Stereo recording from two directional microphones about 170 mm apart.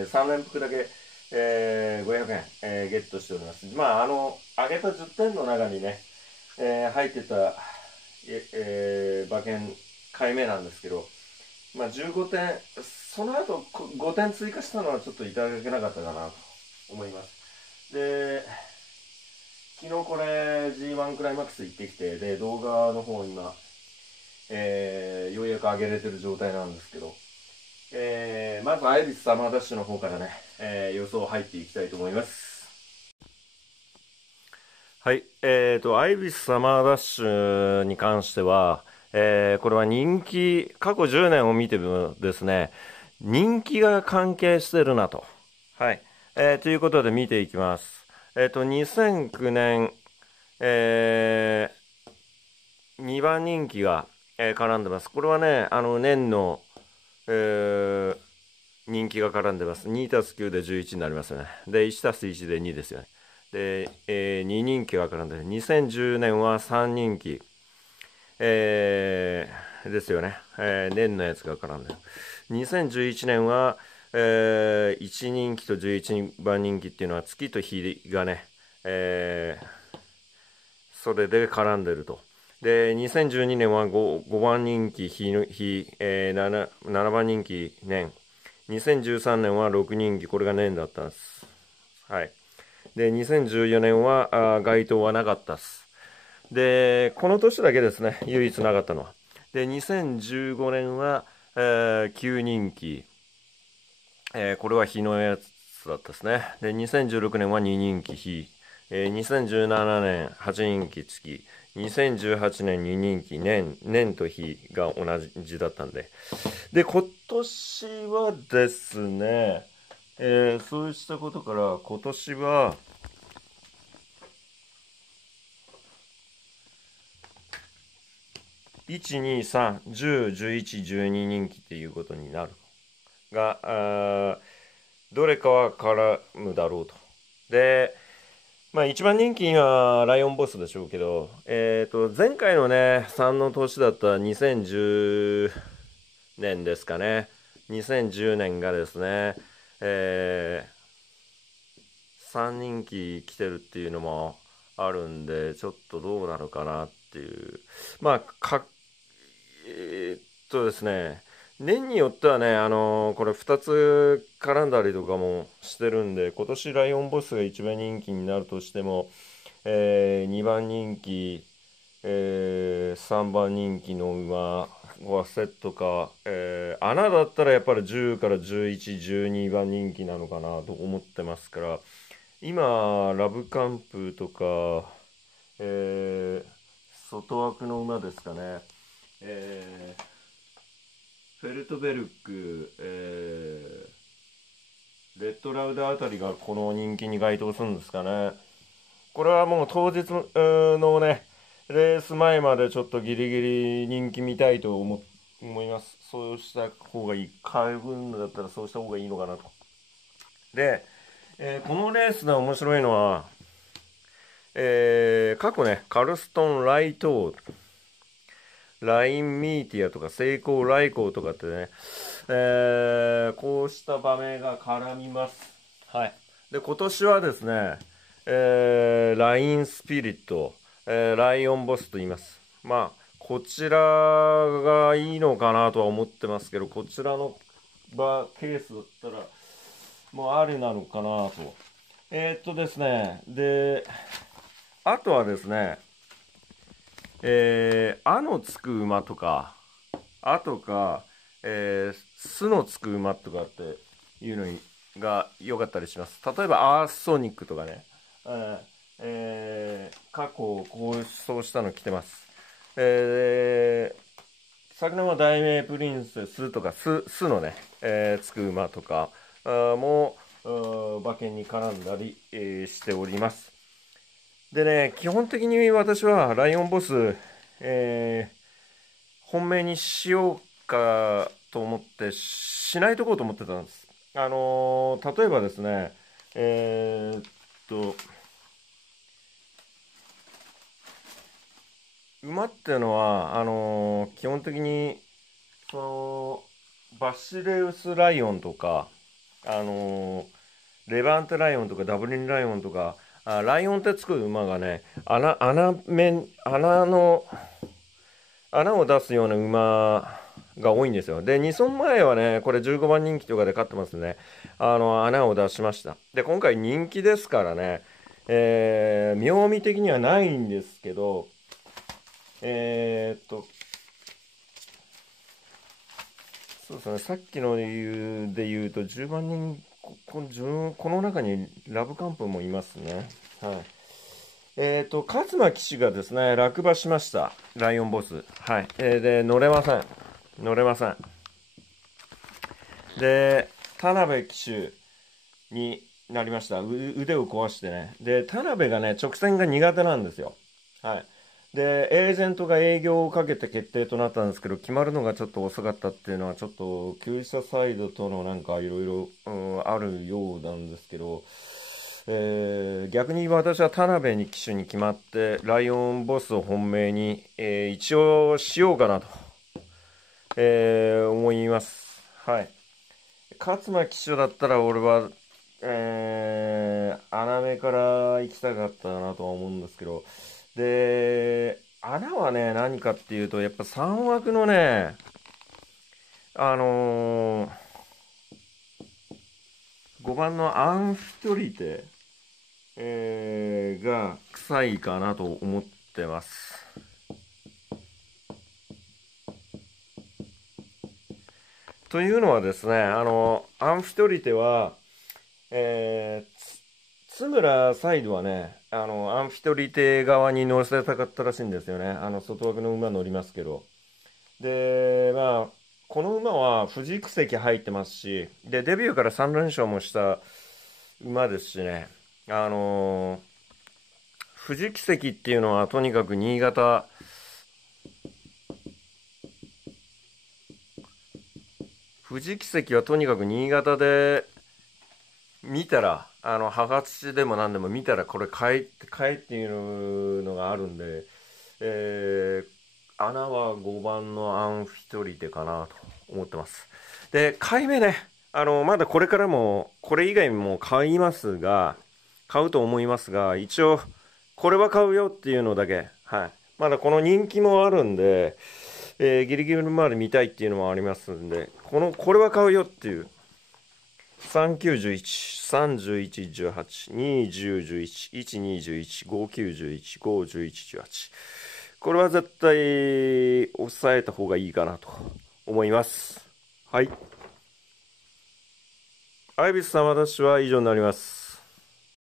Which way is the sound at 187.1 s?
5° right (ahead or behind).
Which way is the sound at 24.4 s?
15° right (ahead or behind).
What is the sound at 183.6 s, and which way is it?
A man's voice, 5° left (ahead or behind).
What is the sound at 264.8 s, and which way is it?
A man's voice, 25° right (ahead or behind).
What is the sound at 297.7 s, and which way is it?
Speech, 25° right (ahead or behind).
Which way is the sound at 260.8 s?
20° right (ahead or behind).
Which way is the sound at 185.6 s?
25° left (ahead or behind).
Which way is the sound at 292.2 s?
20° right (ahead or behind).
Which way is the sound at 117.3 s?
25° right (ahead or behind).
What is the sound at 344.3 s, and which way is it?
Speech, 20° right (ahead or behind).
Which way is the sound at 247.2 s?
5° left (ahead or behind).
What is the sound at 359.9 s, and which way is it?
Rub, 25° right (ahead or behind).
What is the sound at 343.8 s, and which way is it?
Speech, 20° right (ahead or behind).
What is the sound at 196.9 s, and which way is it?
A man's voice, 5° right (ahead or behind).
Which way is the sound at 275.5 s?
5° right (ahead or behind).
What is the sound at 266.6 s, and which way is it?
Speech, 10° right (ahead or behind).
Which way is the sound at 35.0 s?
5° left (ahead or behind).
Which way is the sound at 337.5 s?
5° right (ahead or behind).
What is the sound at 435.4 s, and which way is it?
Speech, 5° right (ahead or behind).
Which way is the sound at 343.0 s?
Centre (ahead or behind).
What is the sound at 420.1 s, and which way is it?
Rub, 25° right (ahead or behind).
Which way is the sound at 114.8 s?
5° right (ahead or behind).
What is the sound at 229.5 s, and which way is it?
Speech, centre (ahead or behind).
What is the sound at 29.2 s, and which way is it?
Speech, 20° right (ahead or behind).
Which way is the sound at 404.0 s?
20° right (ahead or behind).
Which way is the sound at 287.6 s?
15° left (ahead or behind).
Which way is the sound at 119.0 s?
25° left (ahead or behind).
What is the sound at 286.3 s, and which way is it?
Speech, 15° left (ahead or behind).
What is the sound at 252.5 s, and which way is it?
Speech, 5° right (ahead or behind).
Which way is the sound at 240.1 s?
35° right (ahead or behind).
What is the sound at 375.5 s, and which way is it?
Speech, 15° right (ahead or behind).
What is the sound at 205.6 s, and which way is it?
Speech, 30° left (ahead or behind).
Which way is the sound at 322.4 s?
25° right (ahead or behind).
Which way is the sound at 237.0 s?
25° right (ahead or behind).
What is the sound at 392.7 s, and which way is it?
Speech, 10° right (ahead or behind).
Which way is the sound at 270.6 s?
20° right (ahead or behind).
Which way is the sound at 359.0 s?
10° right (ahead or behind).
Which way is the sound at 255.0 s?
10° right (ahead or behind).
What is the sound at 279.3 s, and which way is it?
Speech, 15° right (ahead or behind).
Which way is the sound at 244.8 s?
15° right (ahead or behind).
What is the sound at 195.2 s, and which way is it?
Speech, 40° right (ahead or behind).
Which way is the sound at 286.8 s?
30° left (ahead or behind).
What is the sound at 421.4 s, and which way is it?
Speech, 10° right (ahead or behind).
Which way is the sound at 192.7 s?
40° right (ahead or behind).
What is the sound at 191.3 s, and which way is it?
Speech, 40° right (ahead or behind).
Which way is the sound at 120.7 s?
20° right (ahead or behind).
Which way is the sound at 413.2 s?
25° right (ahead or behind).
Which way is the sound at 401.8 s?
Centre (ahead or behind).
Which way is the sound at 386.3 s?
10° left (ahead or behind).